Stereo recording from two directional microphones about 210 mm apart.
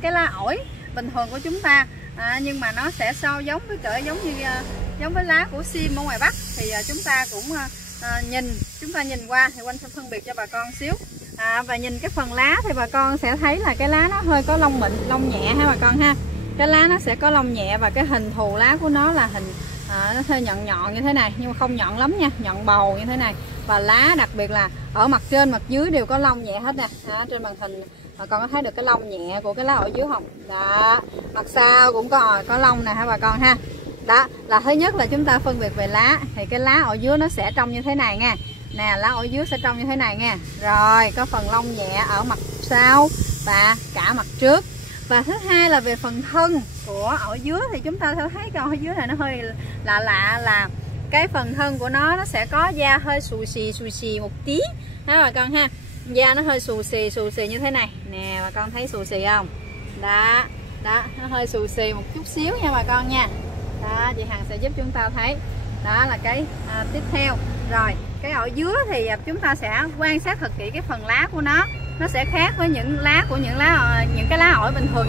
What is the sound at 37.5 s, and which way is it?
Speech, 20° right (ahead or behind).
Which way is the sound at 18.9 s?
25° right (ahead or behind).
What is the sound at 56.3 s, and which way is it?
Speech, 25° right (ahead or behind).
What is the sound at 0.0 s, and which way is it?
Speech, 5° right (ahead or behind).